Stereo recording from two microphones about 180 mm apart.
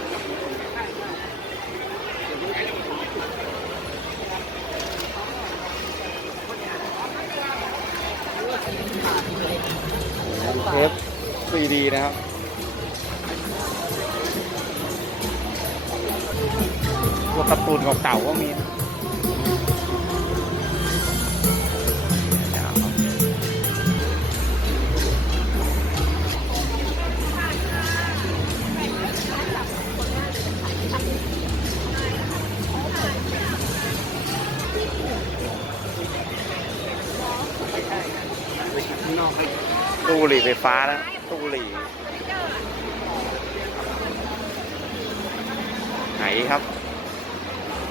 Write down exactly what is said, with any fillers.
เทป ซี ดี นะครับตัวการ์ตูนเก่าๆก็มีตู้หลีไฟฟ้าแล้วตู้หลีไหนครับ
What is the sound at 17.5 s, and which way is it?
Music, 10° left (ahead or behind).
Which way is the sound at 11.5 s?
20° left (ahead or behind).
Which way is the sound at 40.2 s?
15° left (ahead or behind).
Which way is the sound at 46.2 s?
10° left (ahead or behind).